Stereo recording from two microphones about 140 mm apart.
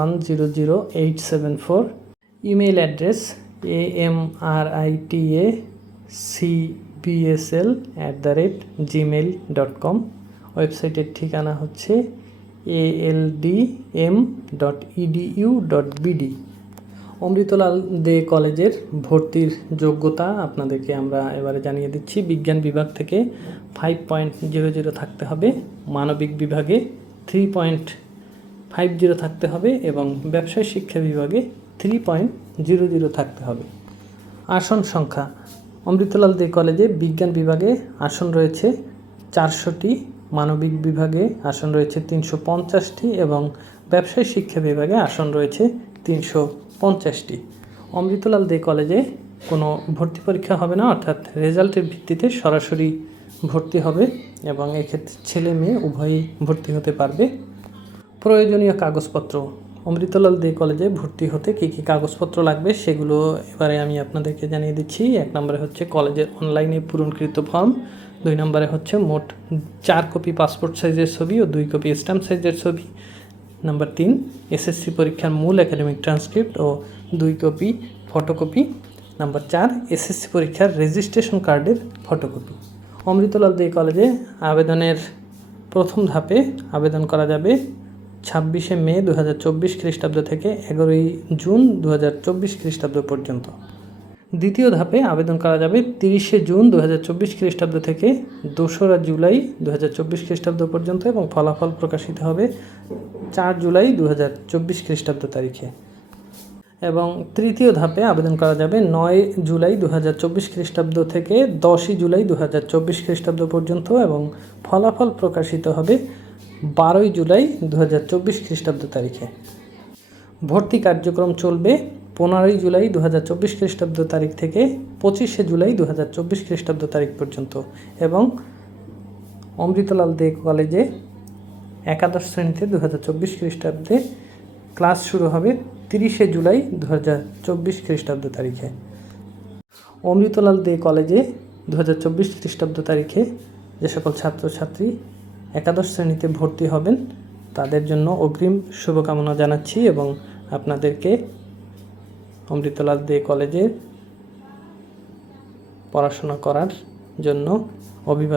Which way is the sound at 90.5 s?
15° right (ahead or behind).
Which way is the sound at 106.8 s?
25° right (ahead or behind).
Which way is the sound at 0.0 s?
20° right (ahead or behind).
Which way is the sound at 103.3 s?
20° right (ahead or behind).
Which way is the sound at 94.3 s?
25° right (ahead or behind).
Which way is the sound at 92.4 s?
30° right (ahead or behind).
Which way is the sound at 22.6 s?
10° right (ahead or behind).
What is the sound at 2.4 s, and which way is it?
Speech, 25° right (ahead or behind).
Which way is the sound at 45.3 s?
20° right (ahead or behind).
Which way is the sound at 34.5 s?
30° right (ahead or behind).